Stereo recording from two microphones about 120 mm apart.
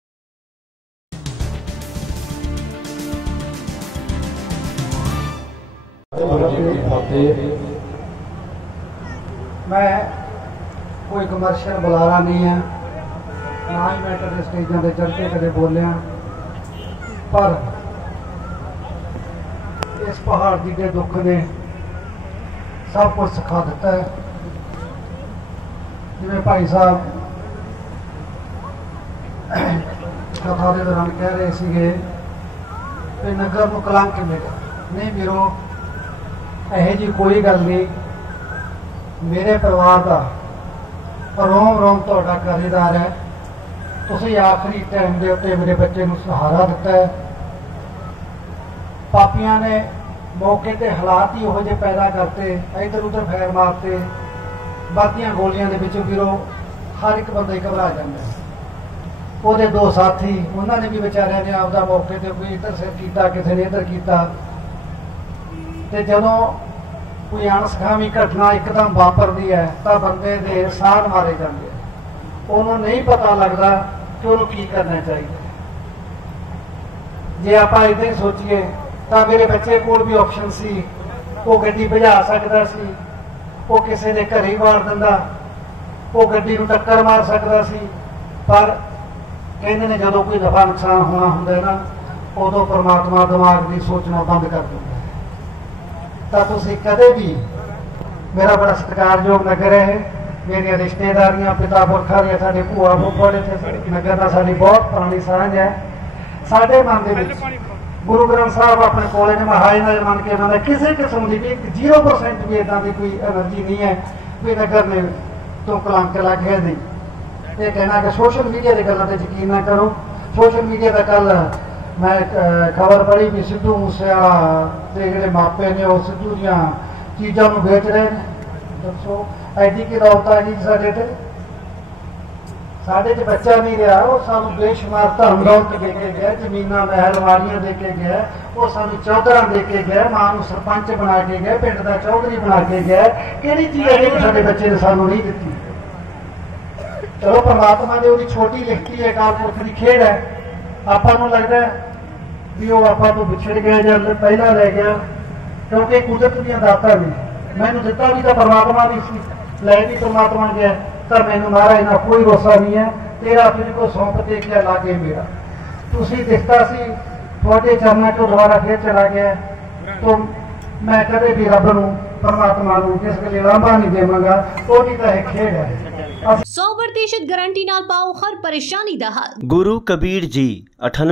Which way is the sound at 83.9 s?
70° left (ahead or behind).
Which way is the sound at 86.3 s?
70° left (ahead or behind).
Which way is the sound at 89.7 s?
75° left (ahead or behind).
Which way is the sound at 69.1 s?
70° left (ahead or behind).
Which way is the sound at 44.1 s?
20° left (ahead or behind).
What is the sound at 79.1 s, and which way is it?
A man's voice, 75° left (ahead or behind).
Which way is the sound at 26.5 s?
30° left (ahead or behind).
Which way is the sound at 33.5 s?
25° left (ahead or behind).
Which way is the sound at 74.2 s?
80° left.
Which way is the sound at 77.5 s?
70° left (ahead or behind).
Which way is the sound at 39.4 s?
20° left (ahead or behind).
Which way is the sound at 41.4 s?
20° left (ahead or behind).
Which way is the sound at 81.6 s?
85° left.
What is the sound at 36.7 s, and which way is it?
A woman's voice, 20° left (ahead or behind).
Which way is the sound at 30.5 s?
30° left (ahead or behind).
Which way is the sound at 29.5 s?
30° left (ahead or behind).